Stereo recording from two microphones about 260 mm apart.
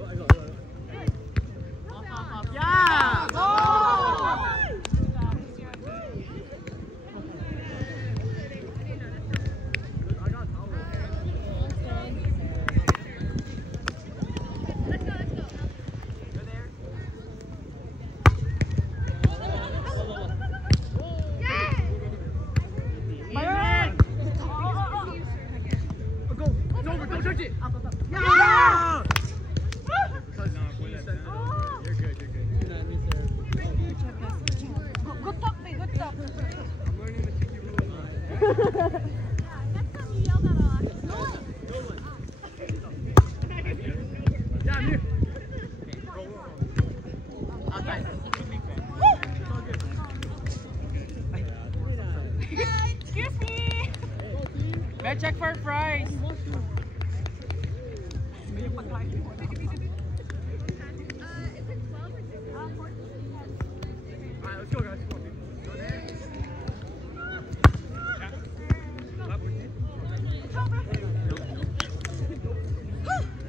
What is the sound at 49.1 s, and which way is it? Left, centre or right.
Run, right.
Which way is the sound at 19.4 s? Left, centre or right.
Right.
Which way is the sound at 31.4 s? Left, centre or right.
Centre.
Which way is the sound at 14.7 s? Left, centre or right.
Centre.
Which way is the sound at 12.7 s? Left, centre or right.
Centre.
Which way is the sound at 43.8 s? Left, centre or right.
Centre.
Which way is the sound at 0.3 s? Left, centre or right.
Centre.